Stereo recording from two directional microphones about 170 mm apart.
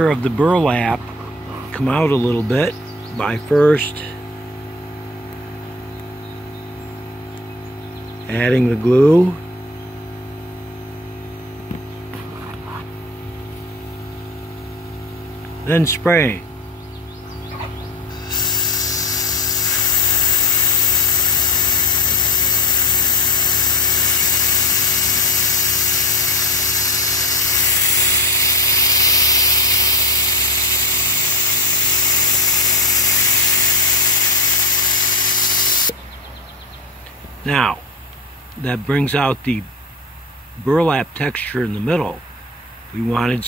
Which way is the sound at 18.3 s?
25° left (ahead or behind).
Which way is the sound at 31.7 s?
25° left (ahead or behind).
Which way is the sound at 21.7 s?
25° left (ahead or behind).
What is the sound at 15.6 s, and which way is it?
Speech, 15° left (ahead or behind).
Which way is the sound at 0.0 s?
5° left (ahead or behind).